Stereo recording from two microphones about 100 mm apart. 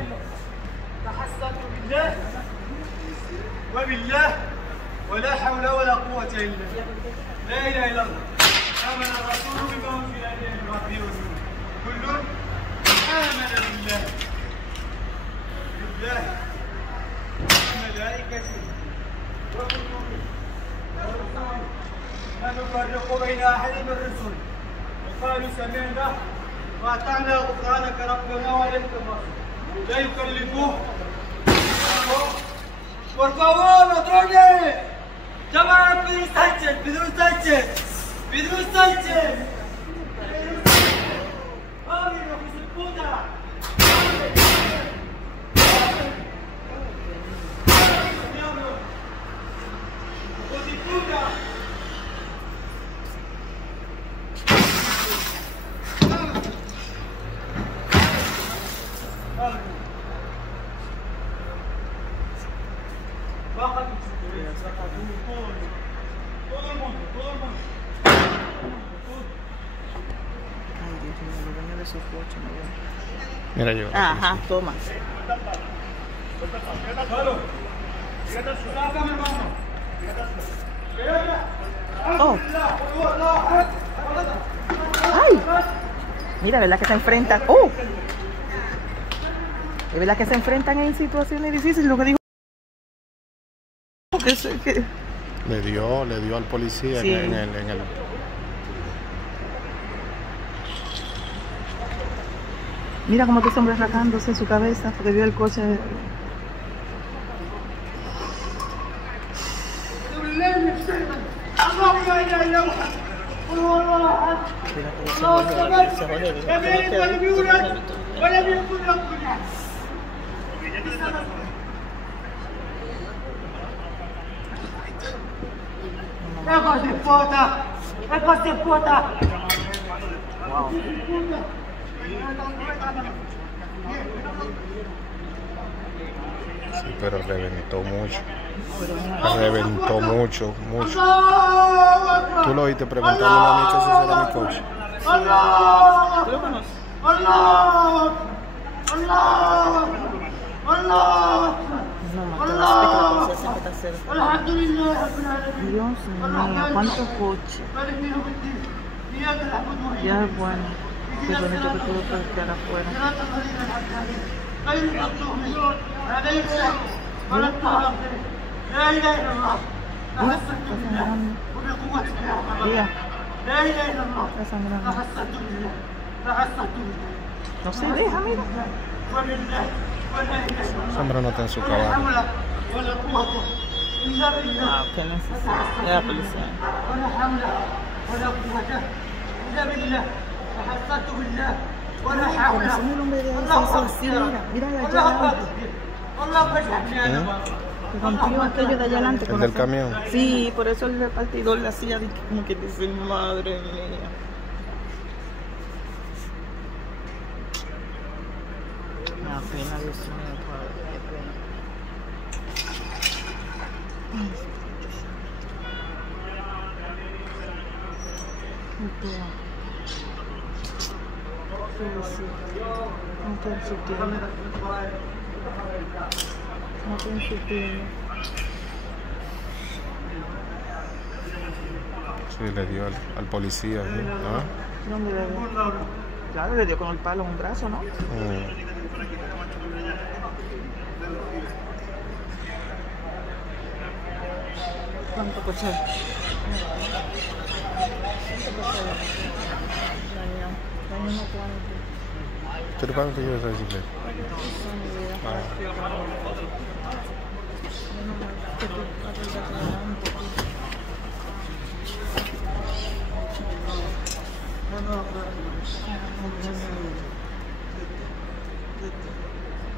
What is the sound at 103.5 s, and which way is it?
Speech, 35° right (ahead or behind).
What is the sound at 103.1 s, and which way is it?
Speech, 20° right (ahead or behind).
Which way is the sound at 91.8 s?
10° right (ahead or behind).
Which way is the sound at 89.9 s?
45° right (ahead or behind).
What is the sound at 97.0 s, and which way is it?
Speech, 15° right (ahead or behind).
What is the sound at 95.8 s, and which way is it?
Speech, 5° left (ahead or behind).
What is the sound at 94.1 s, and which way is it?
Speech, centre (ahead or behind).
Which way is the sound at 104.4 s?
20° right (ahead or behind).